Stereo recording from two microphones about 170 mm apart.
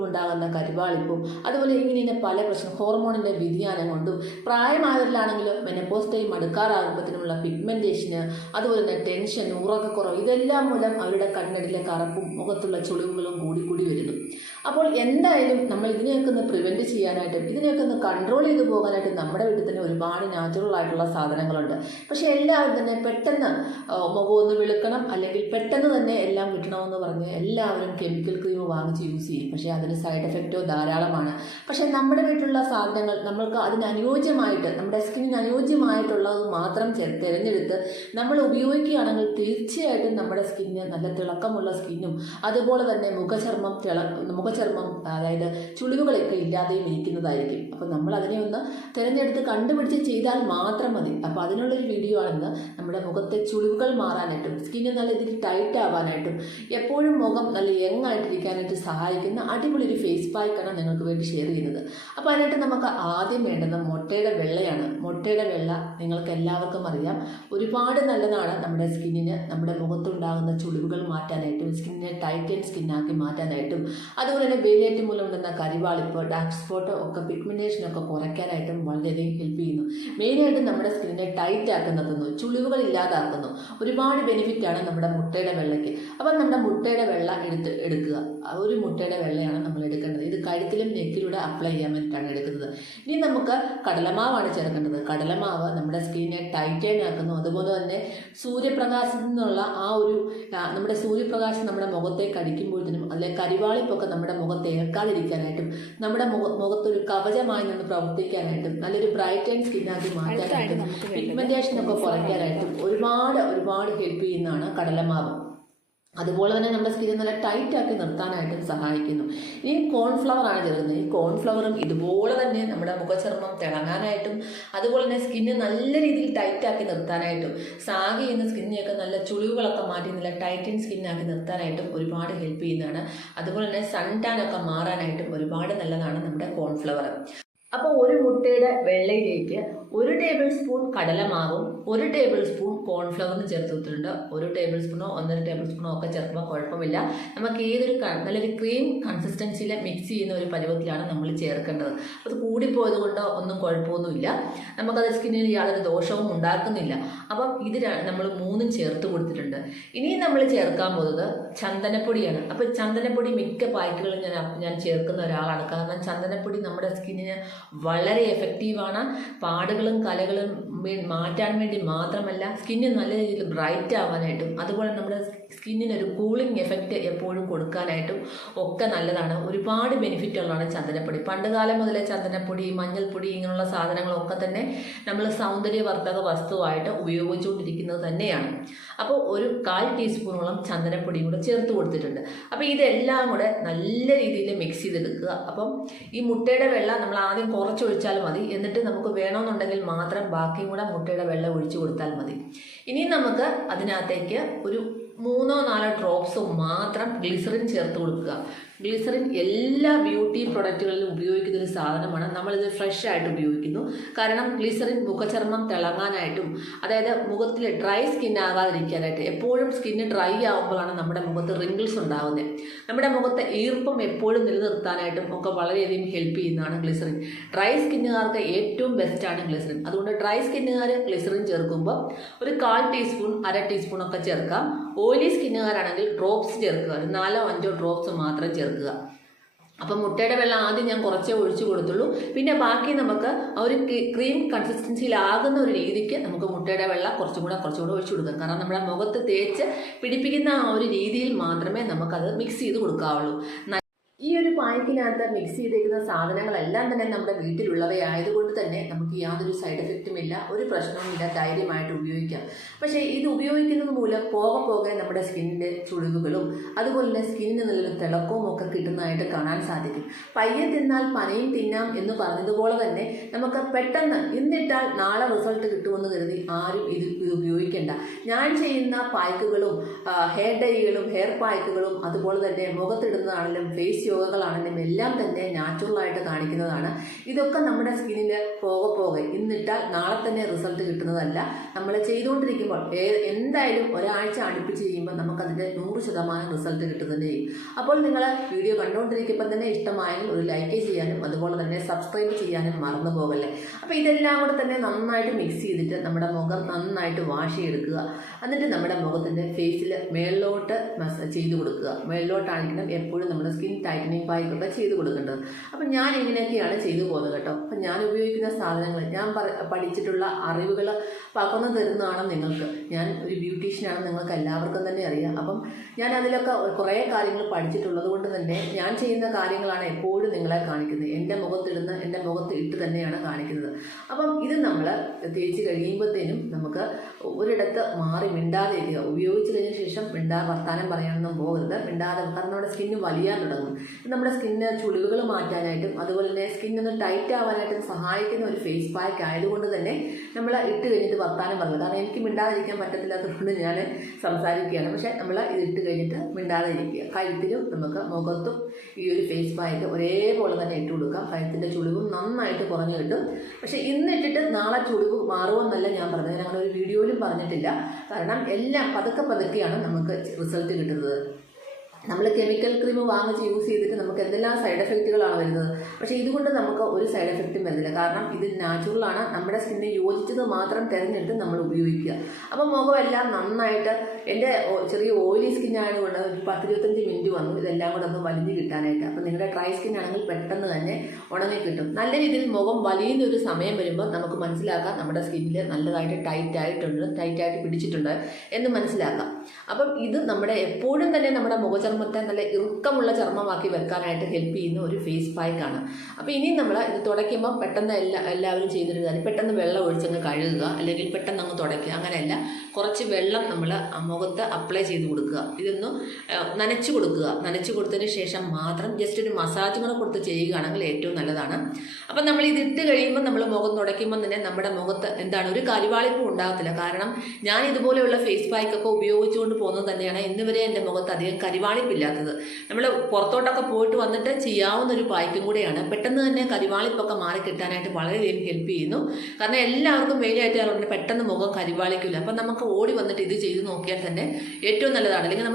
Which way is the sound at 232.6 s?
Centre (ahead or behind).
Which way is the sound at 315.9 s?
10° right (ahead or behind).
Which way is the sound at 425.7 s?
Centre (ahead or behind).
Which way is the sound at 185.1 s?
Centre (ahead or behind).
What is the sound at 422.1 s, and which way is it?
A woman's voice, 5° right (ahead or behind).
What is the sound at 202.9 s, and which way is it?
A woman's voice, 5° right (ahead or behind).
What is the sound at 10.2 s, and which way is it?
A woman's voice, 25° right (ahead or behind).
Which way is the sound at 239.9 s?
Centre (ahead or behind).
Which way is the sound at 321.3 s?
10° right (ahead or behind).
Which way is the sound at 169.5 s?
5° right (ahead or behind).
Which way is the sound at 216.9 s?
Centre (ahead or behind).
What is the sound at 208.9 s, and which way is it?
A woman's voice, 5° right (ahead or behind).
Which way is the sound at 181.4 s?
5° right (ahead or behind).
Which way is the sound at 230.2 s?
Centre (ahead or behind).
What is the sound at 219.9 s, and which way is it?
A woman's voice, centre (ahead or behind).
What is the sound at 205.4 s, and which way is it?
A woman's voice, centre (ahead or behind).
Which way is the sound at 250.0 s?
Centre (ahead or behind).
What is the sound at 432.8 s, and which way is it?
A woman's voice, centre (ahead or behind).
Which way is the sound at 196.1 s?
5° right (ahead or behind).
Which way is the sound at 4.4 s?
25° right (ahead or behind).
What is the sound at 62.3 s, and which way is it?
A woman's voice, 25° right (ahead or behind).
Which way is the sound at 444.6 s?
Centre (ahead or behind).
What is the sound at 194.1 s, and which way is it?
A woman's voice, 5° right (ahead or behind).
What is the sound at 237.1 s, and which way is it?
A woman's voice, centre (ahead or behind).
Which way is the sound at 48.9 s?
25° right (ahead or behind).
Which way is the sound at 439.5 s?
Centre (ahead or behind).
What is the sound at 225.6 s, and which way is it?
A woman's voice, centre (ahead or behind).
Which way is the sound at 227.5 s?
Centre (ahead or behind).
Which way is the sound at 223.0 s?
Centre (ahead or behind).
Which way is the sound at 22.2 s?
25° right (ahead or behind).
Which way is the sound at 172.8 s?
5° right (ahead or behind).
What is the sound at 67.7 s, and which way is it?
A woman's voice, 30° right (ahead or behind).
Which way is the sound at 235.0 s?
Centre (ahead or behind).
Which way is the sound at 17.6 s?
25° right (ahead or behind).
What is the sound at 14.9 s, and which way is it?
A woman's voice, 25° right (ahead or behind).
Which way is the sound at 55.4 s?
25° right (ahead or behind).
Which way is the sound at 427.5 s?
Centre (ahead or behind).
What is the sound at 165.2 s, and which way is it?
A woman's voice, 5° right (ahead or behind).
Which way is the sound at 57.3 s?
25° right (ahead or behind).